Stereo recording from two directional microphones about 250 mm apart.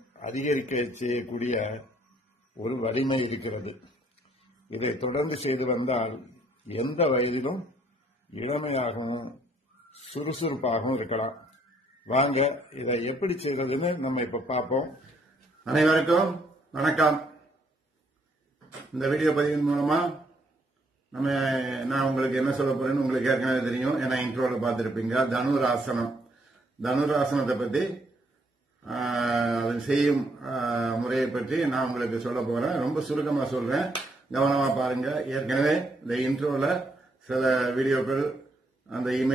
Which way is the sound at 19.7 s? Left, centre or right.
Centre.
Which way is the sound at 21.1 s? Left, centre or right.
Centre.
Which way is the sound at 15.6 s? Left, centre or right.
Centre.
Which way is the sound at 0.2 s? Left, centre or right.
Left.